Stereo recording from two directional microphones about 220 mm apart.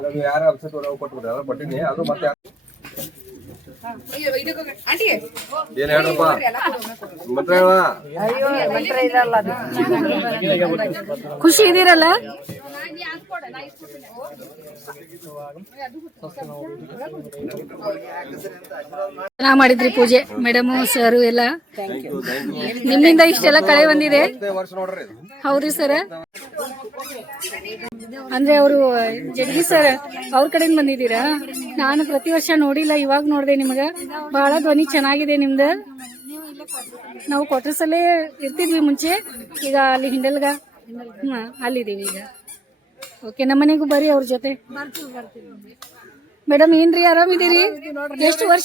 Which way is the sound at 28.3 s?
10° right (ahead or behind).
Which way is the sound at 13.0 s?
Centre (ahead or behind).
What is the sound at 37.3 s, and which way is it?
A woman's voice, 10° right (ahead or behind).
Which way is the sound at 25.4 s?
Centre (ahead or behind).